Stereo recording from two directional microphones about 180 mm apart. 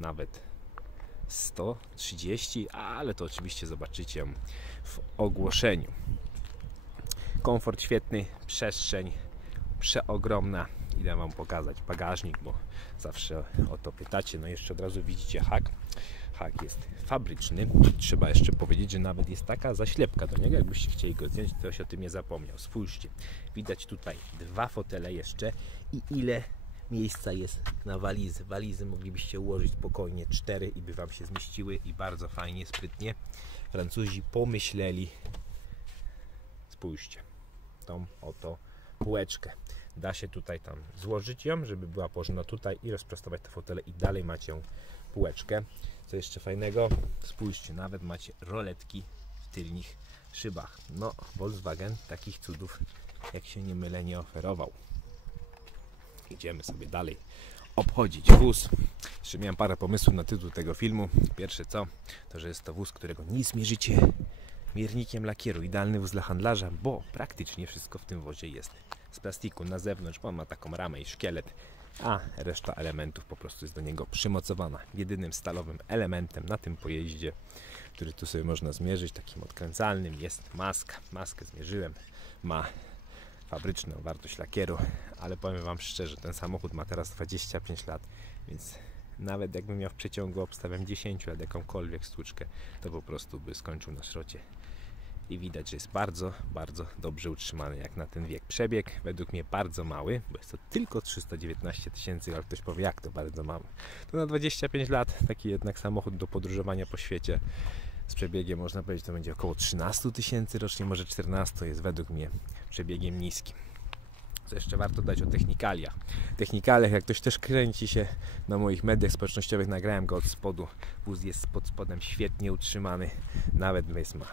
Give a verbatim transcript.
nawet sto trzydzieści, ale to oczywiście zobaczycie w ogłoszeniu. Komfort świetny, przestrzeń przeogromna. Idę Wam pokazać bagażnik, bo zawsze o to pytacie. No jeszcze od razu widzicie hak. Hak jest fabryczny. Trzeba jeszcze powiedzieć, że nawet jest taka zaślepka do niego. Jakbyście chcieli go zdjąć, to ktoś o tym nie zapomniał. Spójrzcie, widać tutaj dwa fotele jeszcze i ile miejsca jest na walizy. Walizy moglibyście ułożyć spokojnie cztery i by Wam się zmieściły i bardzo fajnie, sprytnie. Francuzi pomyśleli. Spójrzcie, tą oto półeczkę. Da się tutaj tam złożyć ją, żeby była położona tutaj i rozprostować te fotele i dalej macie półeczkę. Co jeszcze fajnego? Spójrzcie, nawet macie roletki w tylnych szybach. No, Volkswagen takich cudów, jak się nie mylę, nie oferował. Idziemy sobie dalej obchodzić wóz. Jeszcze miałem parę pomysłów na tytuł tego filmu. Pierwsze co? To, że jest to wóz, którego nie zmierzycie miernikiem lakieru. Idealny wóz dla handlarza, bo praktycznie wszystko w tym wozie jest z plastiku. Na zewnątrz on ma taką ramę i szkielet, a reszta elementów po prostu jest do niego przymocowana. Jedynym stalowym elementem na tym pojeździe, który tu sobie można zmierzyć, takim odkręcalnym, jest maska. Maskę zmierzyłem, ma fabryczną wartość lakieru, ale powiem Wam szczerze, ten samochód ma teraz dwadzieścia pięć lat, więc nawet jakbym miał w przeciągu, obstawiam dziesięć lat jakąkolwiek stłuczkę, to po prostu by skończył na szrocie. I widać, że jest bardzo, bardzo dobrze utrzymany jak na ten wiek. Przebieg według mnie bardzo mały, bo jest to tylko trzysta dziewiętnaście tysięcy, ale ktoś powie, jak to bardzo mały. To na dwadzieścia pięć lat taki jednak samochód do podróżowania po świecie z przebiegiem, można powiedzieć, to będzie około trzynaście tysięcy rocznie, może czternaście, jest według mnie przebiegiem niskim. Co jeszcze warto dać o technikaliach. Technikaliach, jak ktoś też kręci się na moich mediach społecznościowych, nagrałem go od spodu. Wóz jest pod spodem świetnie utrzymany, nawet jest ma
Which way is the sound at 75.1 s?
Centre (ahead or behind).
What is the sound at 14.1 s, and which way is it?
Speech, 25° right (ahead or behind).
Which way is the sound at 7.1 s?
15° right (ahead or behind).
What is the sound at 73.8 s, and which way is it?
Speech, 20° right (ahead or behind).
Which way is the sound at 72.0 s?
20° right (ahead or behind).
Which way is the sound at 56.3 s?
50° right (ahead or behind).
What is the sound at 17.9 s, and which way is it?
Speech, 50° right (ahead or behind).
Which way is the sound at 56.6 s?
35° right (ahead or behind).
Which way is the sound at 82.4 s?
35° right (ahead or behind).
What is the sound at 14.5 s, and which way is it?
Speech, 10° right (ahead or behind).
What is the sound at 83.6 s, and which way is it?
Speech, 10° right (ahead or behind).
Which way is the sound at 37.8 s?
20° right (ahead or behind).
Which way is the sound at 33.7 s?
45° right (ahead or behind).